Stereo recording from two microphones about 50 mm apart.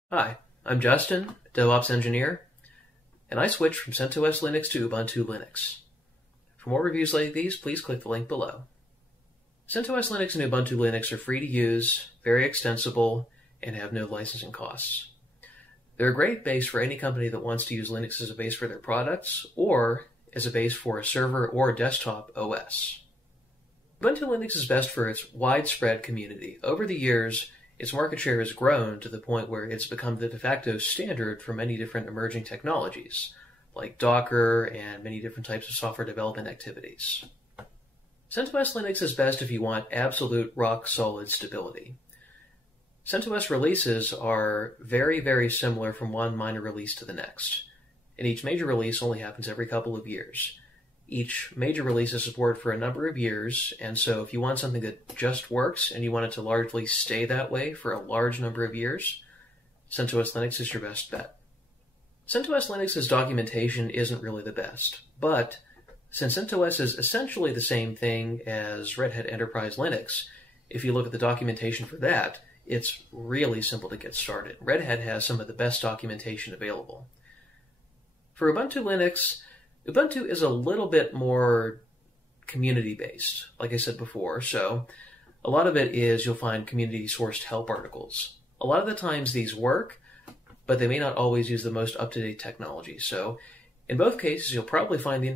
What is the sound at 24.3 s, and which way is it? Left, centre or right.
Speech, left.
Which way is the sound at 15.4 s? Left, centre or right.
Left.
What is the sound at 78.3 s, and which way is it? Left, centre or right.
Speech, left.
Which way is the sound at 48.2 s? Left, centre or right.
Left.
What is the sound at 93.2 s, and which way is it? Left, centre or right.
Speech, left.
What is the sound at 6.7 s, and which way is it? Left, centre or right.
Speech, left.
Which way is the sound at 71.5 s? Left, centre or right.
Left.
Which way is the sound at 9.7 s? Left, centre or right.
Left.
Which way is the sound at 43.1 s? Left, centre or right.
Left.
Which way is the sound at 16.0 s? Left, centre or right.
Left.